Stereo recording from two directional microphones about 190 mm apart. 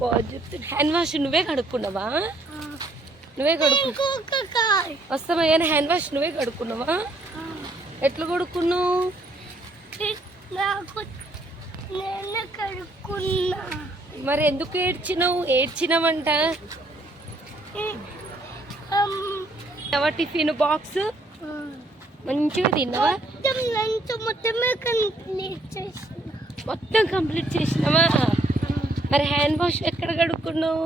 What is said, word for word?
Hand wash నువ్వే కడుక్కున్నావా? నువ్వే కడుక్కు వస్తావా? ఏమైనా హ్యాండ్ వాష్ నువ్వే కడుక్కున్నావా? ఎట్లా కడుక్కున్నావు? మరి ఎందుకు ఏడ్చినావు? ఏడ్చినావంట. టిఫిన్ బాక్స్ మంచిగా తిన్నావా? మొత్తం కంప్లీట్ చేసినావా? మరి హ్యాండ్ వాష్ ఎక్కడ కడుక్కున్నావు?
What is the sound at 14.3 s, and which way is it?
Speech, 10° right (ahead or behind).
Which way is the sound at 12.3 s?
20° left (ahead or behind).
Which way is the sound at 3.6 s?
25° left (ahead or behind).